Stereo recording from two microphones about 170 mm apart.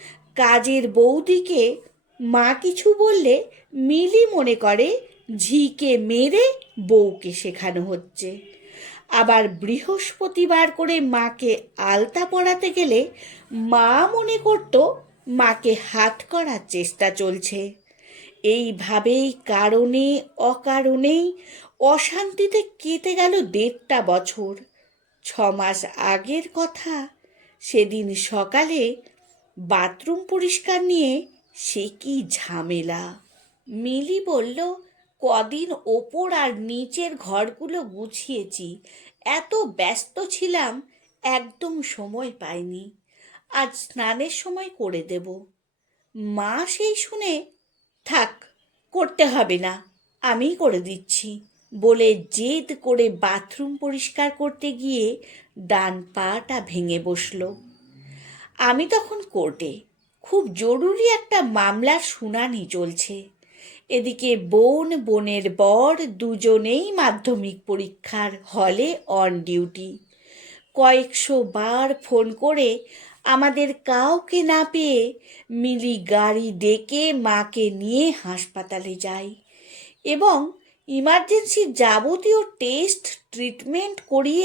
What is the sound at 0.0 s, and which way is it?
A woman's voice, 40° right (ahead or behind).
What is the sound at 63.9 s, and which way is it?
Speech, 40° right (ahead or behind).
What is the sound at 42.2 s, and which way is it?
A woman's voice, 35° right (ahead or behind).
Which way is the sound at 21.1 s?
40° right (ahead or behind).